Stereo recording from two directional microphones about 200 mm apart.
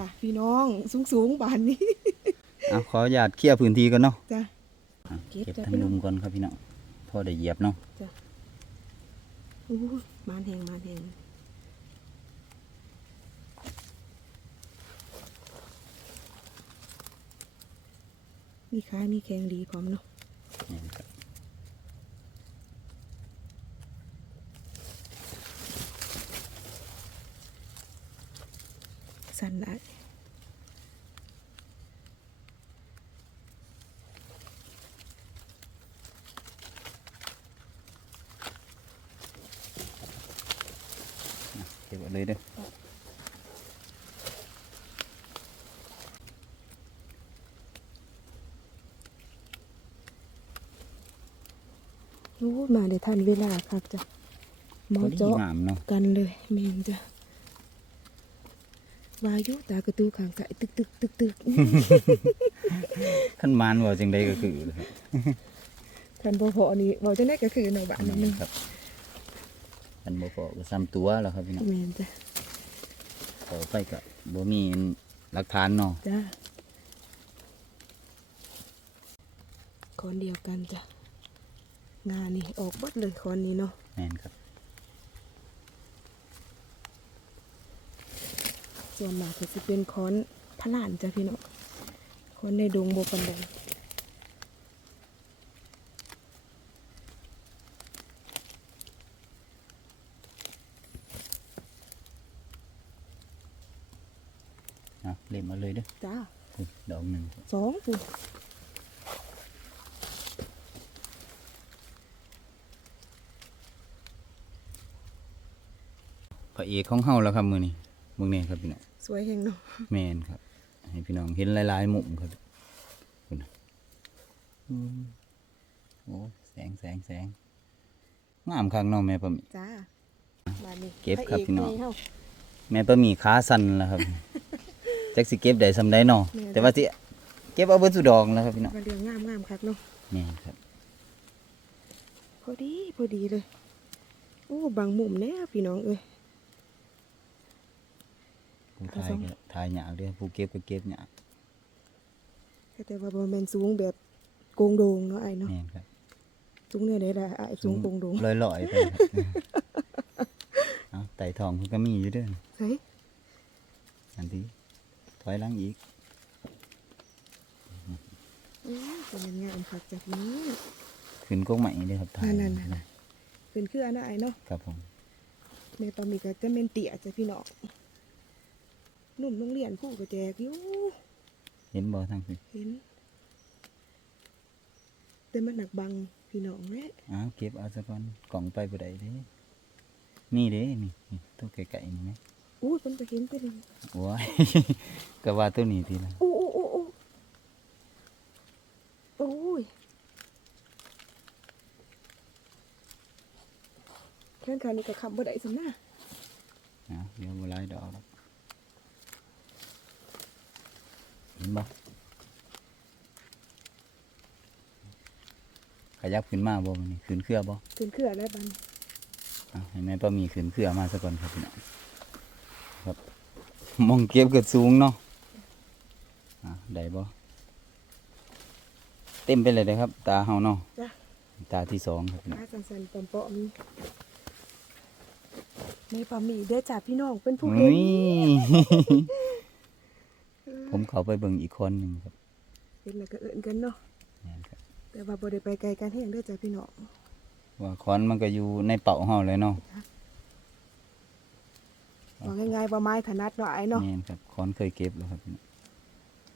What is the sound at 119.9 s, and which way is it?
Speech, 5° right (ahead or behind).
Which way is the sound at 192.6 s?
25° left (ahead or behind).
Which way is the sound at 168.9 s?
15° right (ahead or behind).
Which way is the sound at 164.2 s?
5° right (ahead or behind).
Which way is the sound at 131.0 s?
10° right (ahead or behind).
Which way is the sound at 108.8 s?
30° left (ahead or behind).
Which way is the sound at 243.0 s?
15° left (ahead or behind).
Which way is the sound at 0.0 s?
30° right (ahead or behind).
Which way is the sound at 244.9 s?
10° left (ahead or behind).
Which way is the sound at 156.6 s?
30° left (ahead or behind).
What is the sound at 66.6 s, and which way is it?
Speech, 40° left (ahead or behind).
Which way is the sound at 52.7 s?
15° left (ahead or behind).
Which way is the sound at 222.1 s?
15° right (ahead or behind).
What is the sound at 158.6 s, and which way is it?
Speech, 25° left (ahead or behind).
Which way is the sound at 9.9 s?
25° right (ahead or behind).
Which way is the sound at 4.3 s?
35° right (ahead or behind).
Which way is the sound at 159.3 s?
25° left (ahead or behind).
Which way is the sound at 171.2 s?
10° right (ahead or behind).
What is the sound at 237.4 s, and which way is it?
Speech, 10° right (ahead or behind).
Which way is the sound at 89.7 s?
20° left (ahead or behind).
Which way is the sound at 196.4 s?
15° left (ahead or behind).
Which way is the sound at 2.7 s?
10° right (ahead or behind).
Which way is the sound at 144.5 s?
5° left (ahead or behind).